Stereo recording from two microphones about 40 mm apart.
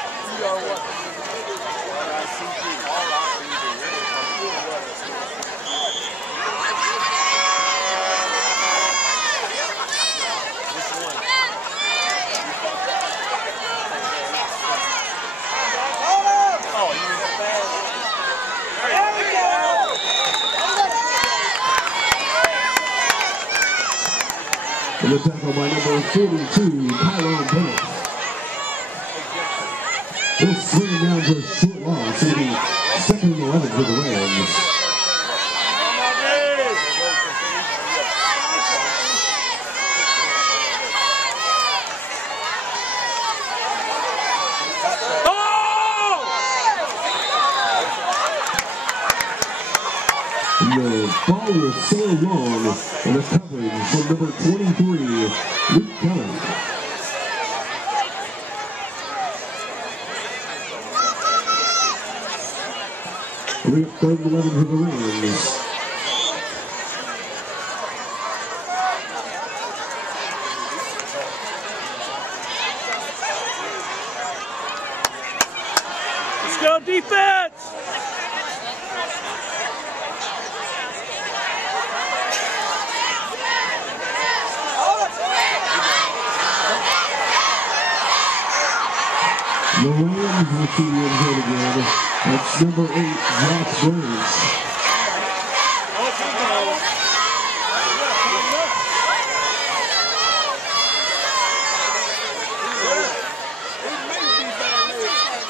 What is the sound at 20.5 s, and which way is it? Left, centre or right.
Run, right.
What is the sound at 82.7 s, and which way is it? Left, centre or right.
Run, right.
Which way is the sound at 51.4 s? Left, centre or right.
Right.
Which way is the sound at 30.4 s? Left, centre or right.
Right.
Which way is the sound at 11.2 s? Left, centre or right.
Centre.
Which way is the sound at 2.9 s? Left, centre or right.
Right.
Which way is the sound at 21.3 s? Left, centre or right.
Right.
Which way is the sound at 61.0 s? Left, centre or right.
Right.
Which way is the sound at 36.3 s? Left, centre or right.
Right.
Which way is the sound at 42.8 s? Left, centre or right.
Right.